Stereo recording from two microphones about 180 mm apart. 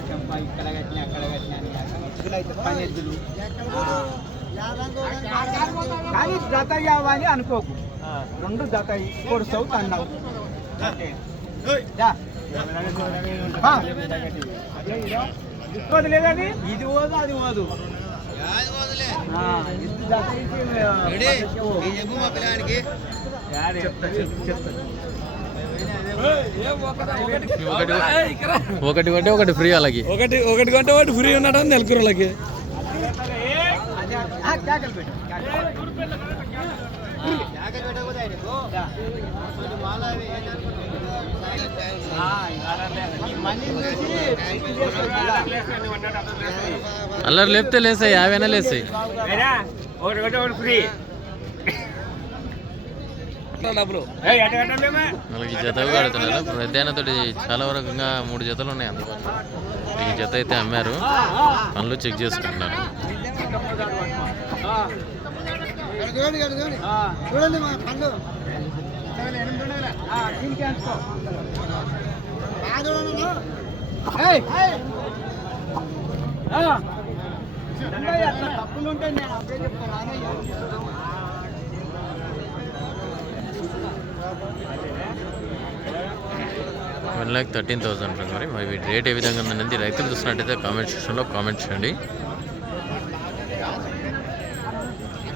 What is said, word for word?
ఇక్కడ కట్టినా అక్కడ కట్టినా ఎద్దులు అయితే పని ఎద్దులు కానీ జత కావాలి అనుకోకు, రెండు జత కొడుస్తావు తన్నావు లేదని ఇది పోదు అది పోదు ఒకటి కొంటే ఒకటి ఫ్రీ అలాగే ఒకటి ఒకటి కొంటే ఒకటి ఫ్రీ ఉన్నాడు నెలకూరలకి అల్లరి లేపితే లేసాయి యావైనా లేసాయి వాళ్ళకి జతలు కడుతున్నారు. మధ్యాహ్నంతో చాలా వరకు మూడు జతలు ఉన్నాయి అందుబాటులో. ఈ జత అయితే అమ్మారు, పనులు చెక్ చేసుకుంటున్నారు. తప్పులు ఉంటాయి నేను అప్పుడే చెప్తాను. వన్ ల్యాక్ థర్టీన్ థౌసండ్ మరి మరి వీటి రేట్ ఏ విధంగా ఉందనేది రైతులు చూసినట్టయితే కామెంట్ సెక్షన్లో కామెంట్ చేయండి.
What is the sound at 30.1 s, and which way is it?
Speech, 55° left (ahead or behind).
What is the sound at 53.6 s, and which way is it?
Speech, 65° left (ahead or behind).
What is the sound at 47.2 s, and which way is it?
Speech, 5° left (ahead or behind).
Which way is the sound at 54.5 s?
75° left (ahead or behind).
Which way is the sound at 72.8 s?
35° left (ahead or behind).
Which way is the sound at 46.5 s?
80° left.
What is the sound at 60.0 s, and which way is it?
Speech, centre (ahead or behind).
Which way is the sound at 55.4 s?
Centre (ahead or behind).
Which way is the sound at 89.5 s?
5° left (ahead or behind).